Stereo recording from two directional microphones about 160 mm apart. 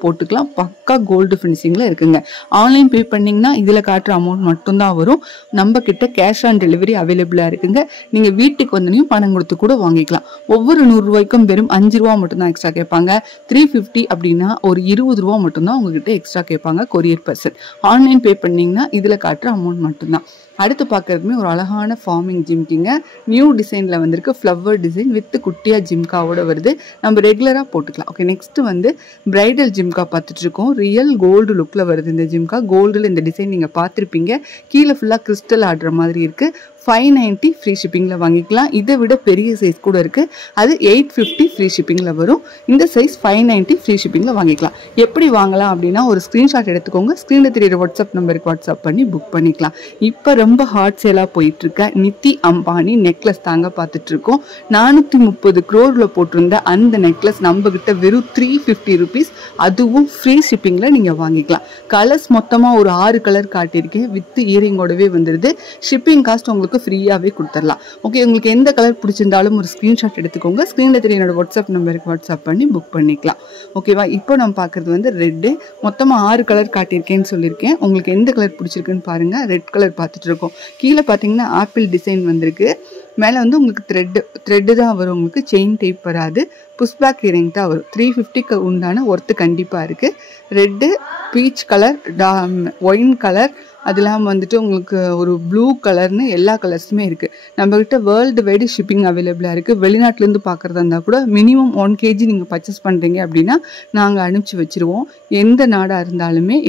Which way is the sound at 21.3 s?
30° left (ahead or behind).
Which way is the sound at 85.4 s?
20° left (ahead or behind).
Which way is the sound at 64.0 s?
30° left (ahead or behind).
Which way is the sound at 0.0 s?
35° left (ahead or behind).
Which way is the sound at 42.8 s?
25° left (ahead or behind).